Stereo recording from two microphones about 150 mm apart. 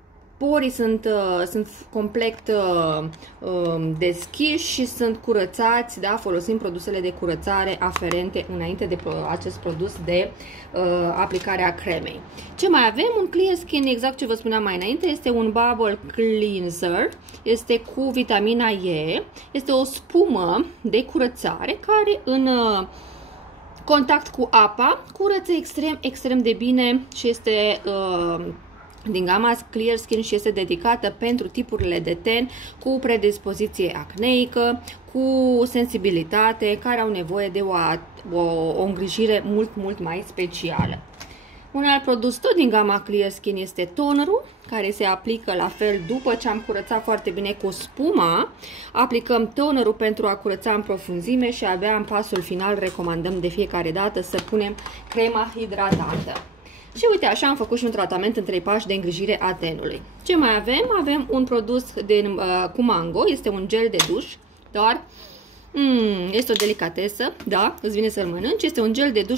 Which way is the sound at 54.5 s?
55° right (ahead or behind).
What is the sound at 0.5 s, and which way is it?
A woman's voice, 55° right (ahead or behind).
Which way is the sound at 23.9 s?
50° right (ahead or behind).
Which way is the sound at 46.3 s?
55° right (ahead or behind).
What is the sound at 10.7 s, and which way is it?
Speech, 65° right (ahead or behind).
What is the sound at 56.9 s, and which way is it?
A woman's voice, 55° right (ahead or behind).